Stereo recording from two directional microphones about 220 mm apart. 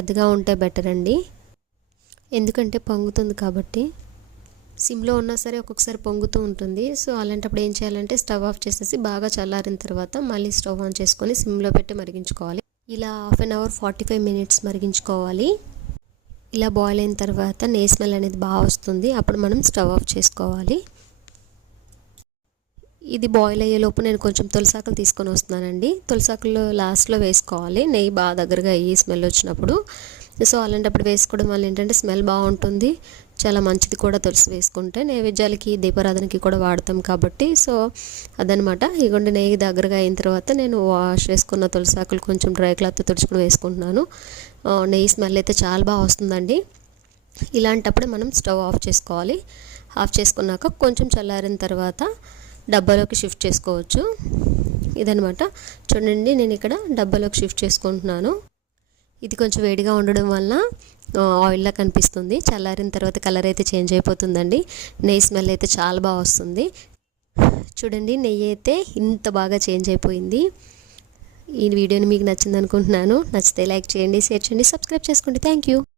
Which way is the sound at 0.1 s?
45° right (ahead or behind).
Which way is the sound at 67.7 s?
50° right (ahead or behind).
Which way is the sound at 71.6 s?
50° right (ahead or behind).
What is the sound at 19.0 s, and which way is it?
Speech, 50° right (ahead or behind).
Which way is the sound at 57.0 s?
45° right (ahead or behind).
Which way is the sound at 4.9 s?
50° right (ahead or behind).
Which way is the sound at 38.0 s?
50° right (ahead or behind).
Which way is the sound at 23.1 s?
50° right (ahead or behind).